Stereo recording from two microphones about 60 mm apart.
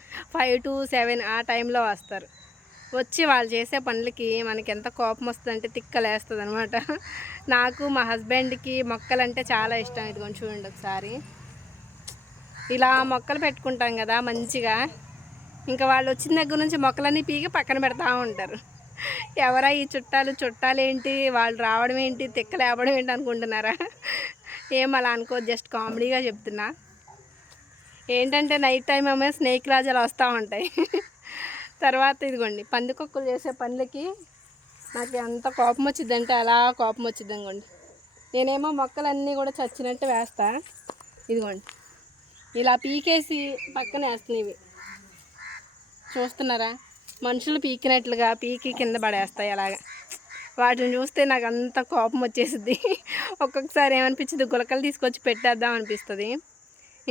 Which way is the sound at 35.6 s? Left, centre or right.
Right.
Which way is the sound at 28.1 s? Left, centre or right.
Right.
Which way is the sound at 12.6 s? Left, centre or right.
Right.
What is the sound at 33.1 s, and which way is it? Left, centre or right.
Speech, centre.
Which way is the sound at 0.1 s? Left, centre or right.
Right.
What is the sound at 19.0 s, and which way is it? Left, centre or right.
A woman's voice, right.